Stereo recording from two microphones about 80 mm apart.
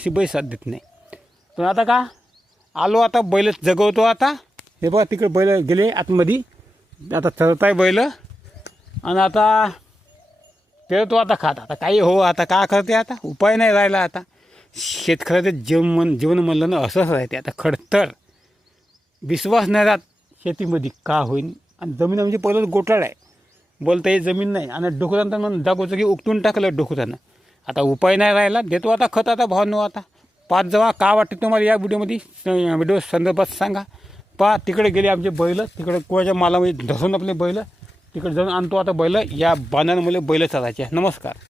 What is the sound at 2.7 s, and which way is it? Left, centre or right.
Speech, centre.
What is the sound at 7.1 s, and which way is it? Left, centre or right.
Speech, right.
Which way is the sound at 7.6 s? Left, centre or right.
Centre.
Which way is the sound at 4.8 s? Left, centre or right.
Right.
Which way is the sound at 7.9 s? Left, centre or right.
Centre.